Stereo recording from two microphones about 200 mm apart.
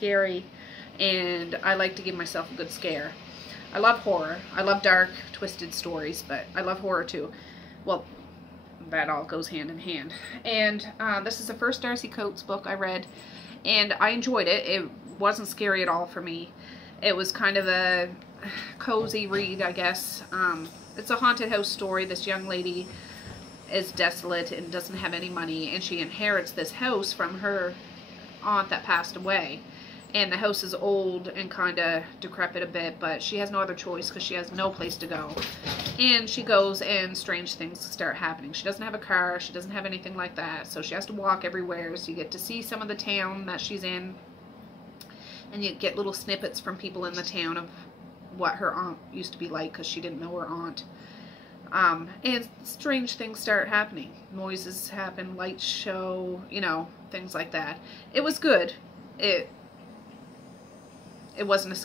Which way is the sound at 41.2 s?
5° left (ahead or behind).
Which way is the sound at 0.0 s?
5° left (ahead or behind).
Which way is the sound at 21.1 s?
5° left (ahead or behind).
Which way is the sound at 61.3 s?
5° left (ahead or behind).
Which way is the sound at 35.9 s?
5° left (ahead or behind).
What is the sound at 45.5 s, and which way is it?
A woman's voice, 5° left (ahead or behind).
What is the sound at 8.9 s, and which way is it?
Speech, 5° left (ahead or behind).